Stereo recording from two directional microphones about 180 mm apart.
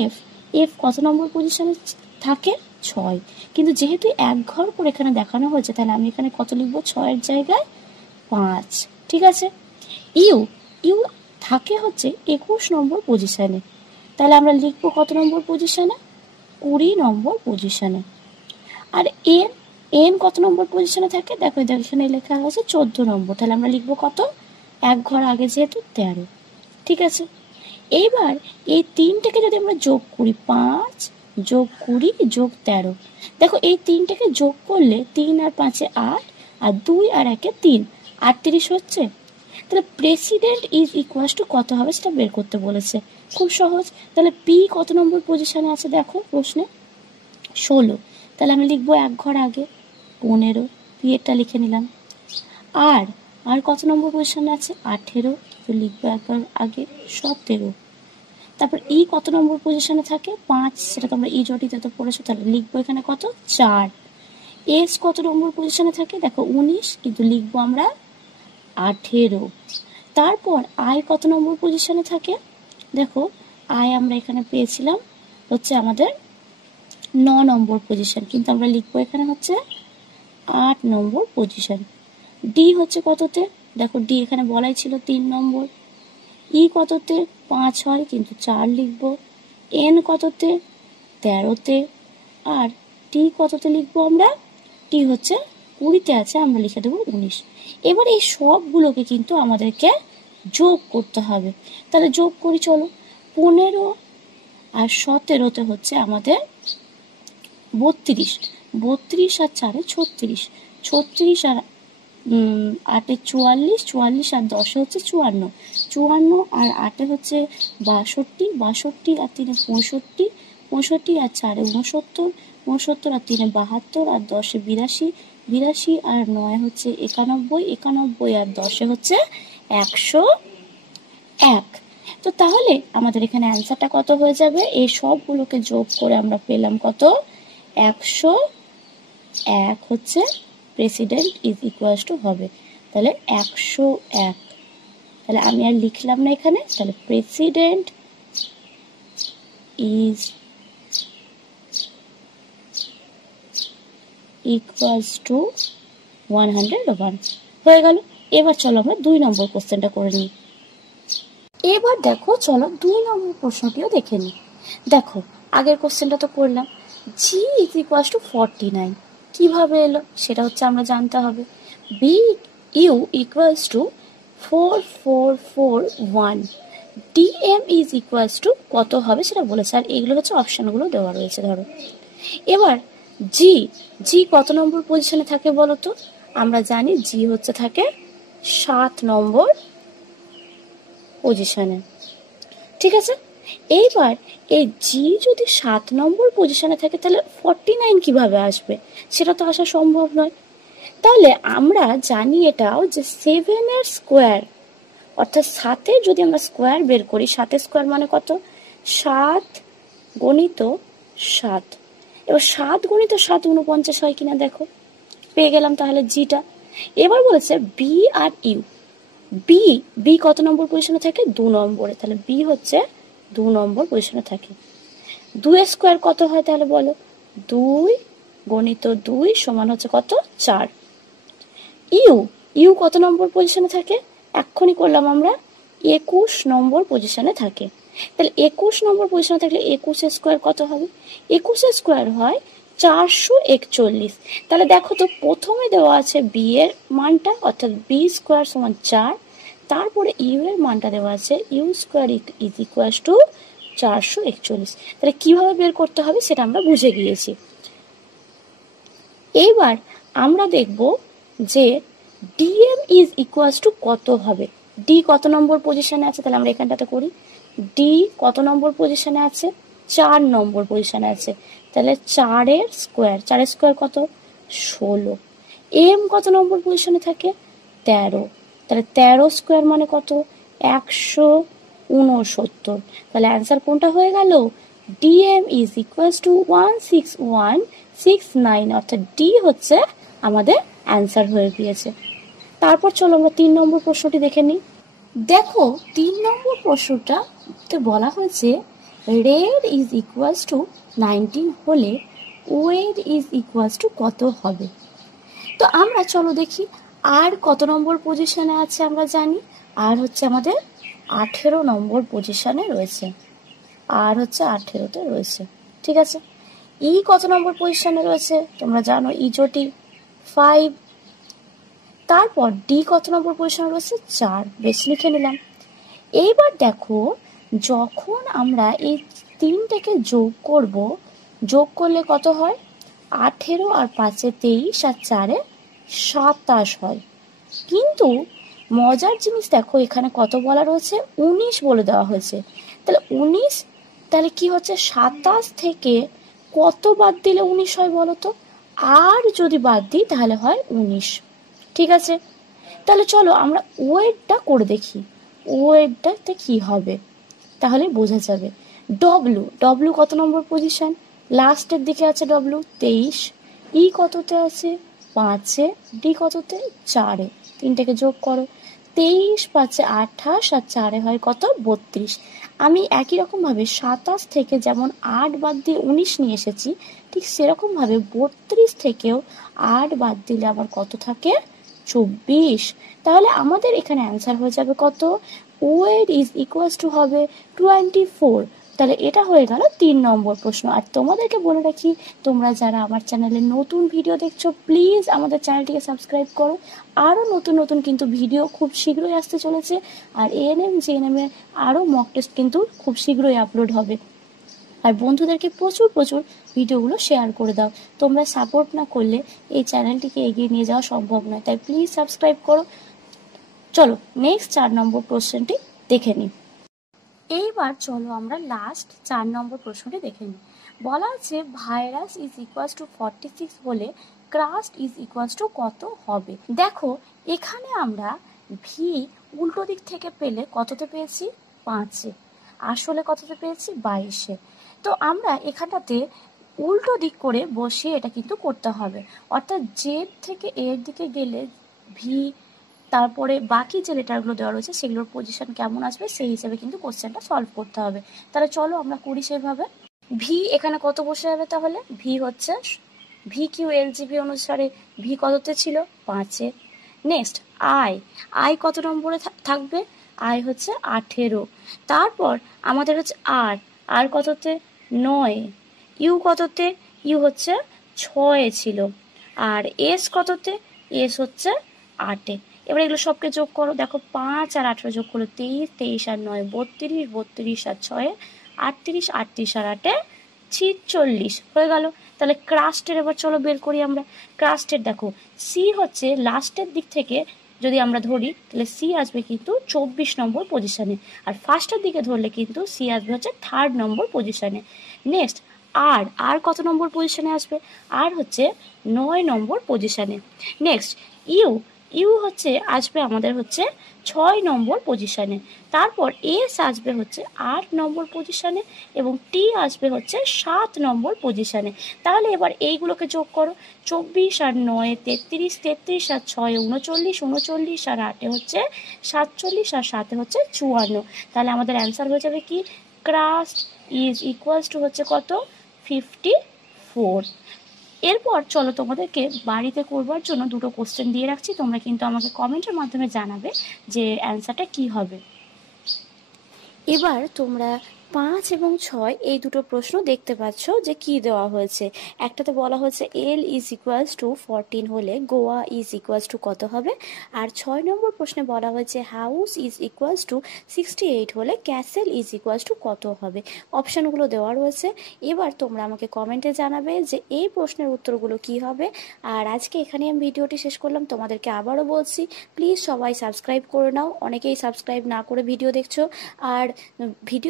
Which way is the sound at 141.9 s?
25° right (ahead or behind).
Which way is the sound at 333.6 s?
35° right (ahead or behind).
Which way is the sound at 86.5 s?
35° right (ahead or behind).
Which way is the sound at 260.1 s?
15° right (ahead or behind).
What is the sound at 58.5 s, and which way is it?
Speech, 30° right (ahead or behind).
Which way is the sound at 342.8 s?
15° right (ahead or behind).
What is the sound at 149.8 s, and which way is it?
Speech, 25° right (ahead or behind).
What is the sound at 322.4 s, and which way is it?
A woman's voice, 20° right (ahead or behind).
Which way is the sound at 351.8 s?
20° right (ahead or behind).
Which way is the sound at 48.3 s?
30° right (ahead or behind).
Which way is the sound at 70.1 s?
35° right (ahead or behind).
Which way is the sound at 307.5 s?
20° right (ahead or behind).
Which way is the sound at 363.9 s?
35° right (ahead or behind).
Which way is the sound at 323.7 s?
15° right (ahead or behind).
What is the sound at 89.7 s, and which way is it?
Speech, 35° right (ahead or behind).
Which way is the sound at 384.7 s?
35° right (ahead or behind).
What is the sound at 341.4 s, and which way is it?
Speech, 20° right (ahead or behind).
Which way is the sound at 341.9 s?
35° right (ahead or behind).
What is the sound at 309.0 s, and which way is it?
Speech, 35° right (ahead or behind).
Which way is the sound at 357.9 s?
35° right (ahead or behind).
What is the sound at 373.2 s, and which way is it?
Speech, 35° right (ahead or behind).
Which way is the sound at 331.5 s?
35° right (ahead or behind).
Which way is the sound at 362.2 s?
30° right (ahead or behind).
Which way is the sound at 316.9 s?
40° right (ahead or behind).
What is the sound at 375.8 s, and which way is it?
Speech, 35° right (ahead or behind).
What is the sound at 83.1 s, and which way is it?
Speech, 35° right (ahead or behind).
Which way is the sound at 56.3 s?
30° right (ahead or behind).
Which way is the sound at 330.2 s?
30° right (ahead or behind).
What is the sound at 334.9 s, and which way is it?
Speech, 20° right (ahead or behind).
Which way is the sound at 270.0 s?
15° right (ahead or behind).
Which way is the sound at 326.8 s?
35° right (ahead or behind).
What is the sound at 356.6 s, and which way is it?
Speech, 35° right (ahead or behind).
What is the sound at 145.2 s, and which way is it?
Speech, 30° right (ahead or behind).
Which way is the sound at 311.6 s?
30° right (ahead or behind).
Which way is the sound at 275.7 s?
15° right (ahead or behind).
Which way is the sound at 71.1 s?
30° right (ahead or behind).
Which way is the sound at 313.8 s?
20° right (ahead or behind).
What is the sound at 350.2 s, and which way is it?
Speech, 35° right (ahead or behind).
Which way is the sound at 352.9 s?
35° right (ahead or behind).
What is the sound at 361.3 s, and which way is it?
Speech, 20° right (ahead or behind).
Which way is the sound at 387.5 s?
20° right (ahead or behind).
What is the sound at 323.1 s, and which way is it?
A woman's voice, 30° right (ahead or behind).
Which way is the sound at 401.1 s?
20° right (ahead or behind).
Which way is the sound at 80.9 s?
45° right (ahead or behind).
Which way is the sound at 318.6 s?
15° right (ahead or behind).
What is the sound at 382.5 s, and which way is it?
A woman's voice, 20° right (ahead or behind).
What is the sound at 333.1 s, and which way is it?
A woman's voice, 20° right (ahead or behind).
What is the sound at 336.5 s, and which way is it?
Speech, 40° right (ahead or behind).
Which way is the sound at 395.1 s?
25° right (ahead or behind).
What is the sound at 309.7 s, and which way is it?
A woman's voice, 20° right (ahead or behind).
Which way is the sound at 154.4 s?
30° right (ahead or behind).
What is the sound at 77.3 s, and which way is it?
Speech, 30° right (ahead or behind).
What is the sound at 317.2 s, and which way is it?
Speech, 15° right (ahead or behind).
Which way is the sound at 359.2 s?
20° right (ahead or behind).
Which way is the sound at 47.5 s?
30° right (ahead or behind).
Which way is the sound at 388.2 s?
35° right (ahead or behind).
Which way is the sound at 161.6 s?
20° right (ahead or behind).